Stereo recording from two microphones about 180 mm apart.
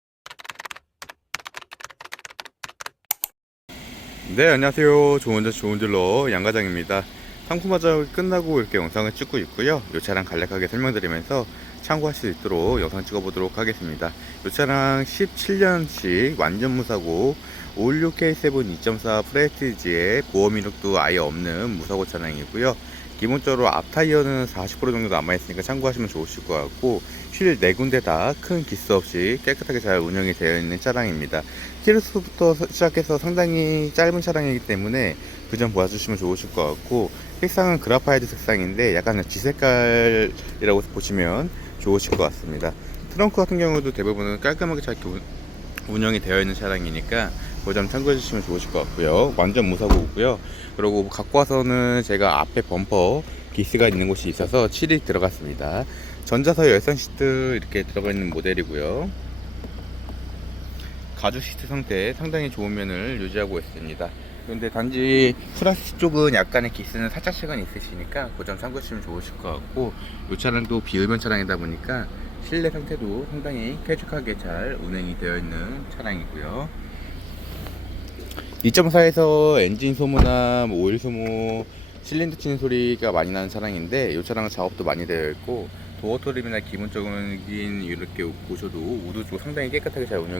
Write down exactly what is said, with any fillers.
네, 안녕하세요. 좋은 차 좋은 딜러 양과장입니다. 상품 화작이 끝나고 이렇게 영상을 찍고 있고요. 이 차량 간략하게 설명드리면서 참고하실 수 있도록 영상 찍어보도록 하겠습니다. 이 차량 십칠 년식 완전 무사고 오백십육 케이 세븐 이 점 사 프레스티지에 보험 이력도 아예 없는 무사고 차량이고요. 기본적으로 앞 타이어는 사십 퍼센트 정도 남아있으니까 참고하시면 좋으실 것 같고, 휠 네 군데 다 큰 기스 없이 깨끗하게 잘 운영이 되어 있는 차량입니다. 키로수부터 시작해서 상당히 짧은 차량이기 때문에 그 점 보아주시면 좋으실 것 같고, 색상은 그라파이트 색상인데 약간 지색깔이라고 보시면 좋으실 것 같습니다. 트렁크 같은 경우도 대부분은 깔끔하게 잘 운영이 되어 있는 차량이니까 그 점 참고해 주시면 좋으실 것 같고요. 완전 무사고고요. 그리고 갖고 와서는 제가 앞에 범퍼 기스가 있는 곳이 있어서 칠이 들어갔습니다. 전자서 열선 시트 이렇게 들어가 있는 모델이고요. 가죽 시트 상태 상당히 좋은 면을 유지하고 있습니다. 근데 단지 플라스틱 쪽은 약간의 기스는 살짝씩은 있으시니까 그 점 참고해 주시면 좋으실 것 같고, 이 차량도 비흡연 차량이다 보니까 실내 상태도 상당히 쾌적하게 잘 운행이 되어 있는 차량이고요. 이 점 사에서 엔진 소모나 뭐 오일 소모, 실린더 치는 소리가 많이 나는 차량인데, 이 차량은 작업도 많이 되어 있고 도어 트림이나 기본적인 이렇게 보셔도 우드 쪽 상당히 깨끗하게 잘 운영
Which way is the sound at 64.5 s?
10° left (ahead or behind).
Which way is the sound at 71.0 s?
25° left (ahead or behind).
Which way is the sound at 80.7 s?
50° left (ahead or behind).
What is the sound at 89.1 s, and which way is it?
Speech, 10° left (ahead or behind).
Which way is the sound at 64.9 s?
30° left (ahead or behind).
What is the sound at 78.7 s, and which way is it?
Speech, 20° left (ahead or behind).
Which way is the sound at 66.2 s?
15° left (ahead or behind).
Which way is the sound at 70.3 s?
45° left (ahead or behind).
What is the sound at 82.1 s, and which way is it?
Speech, 30° left (ahead or behind).